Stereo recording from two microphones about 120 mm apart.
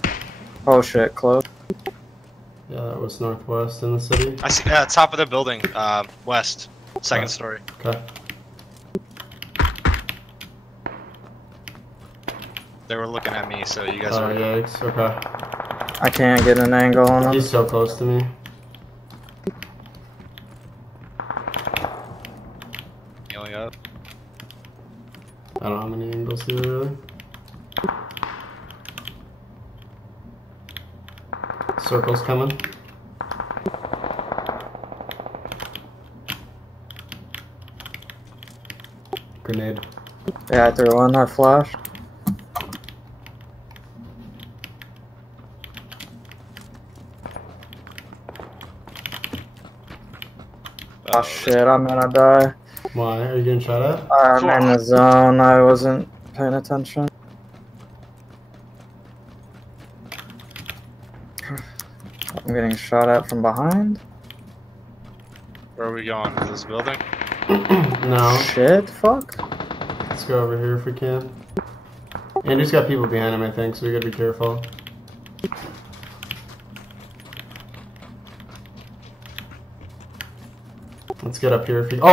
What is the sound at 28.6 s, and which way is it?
Typing, 15° right (ahead or behind).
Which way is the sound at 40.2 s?
Centre (ahead or behind).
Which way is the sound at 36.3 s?
10° right (ahead or behind).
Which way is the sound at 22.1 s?
Centre (ahead or behind).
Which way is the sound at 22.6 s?
10° right (ahead or behind).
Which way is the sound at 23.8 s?
10° right (ahead or behind).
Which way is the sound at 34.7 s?
60° right (ahead or behind).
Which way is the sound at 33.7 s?
50° left (ahead or behind).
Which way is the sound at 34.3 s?
35° left (ahead or behind).